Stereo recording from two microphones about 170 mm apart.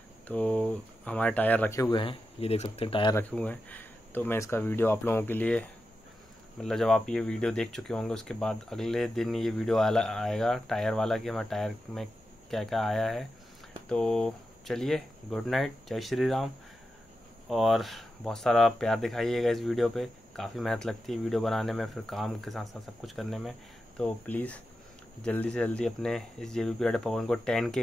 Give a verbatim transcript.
तो हमारे टायर रखे हुए हैं, ये देख सकते हैं टायर रखे हुए हैं। तो मैं इसका वीडियो आप लोगों के लिए, मतलब जब आप ये वीडियो देख चुके होंगे उसके बाद अगले दिन ये वीडियो आएगा टायर वाला कि हमारे टायर में क्या क्या आया है। तो चलिए, गुड नाइट, जय श्री राम, और बहुत सारा प्यार दिखाइएगा इस वीडियो पे। काफ़ी मेहनत लगती है वीडियो बनाने में, फिर काम के साथ साथ सब कुछ करने में। तो प्लीज़ जल्दी से जल्दी अपने इस जे बी पी राइडर पवन को टेन के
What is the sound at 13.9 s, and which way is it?
Speech, 5° left (ahead or behind).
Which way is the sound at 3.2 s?
10° left (ahead or behind).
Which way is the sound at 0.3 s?
10° left (ahead or behind).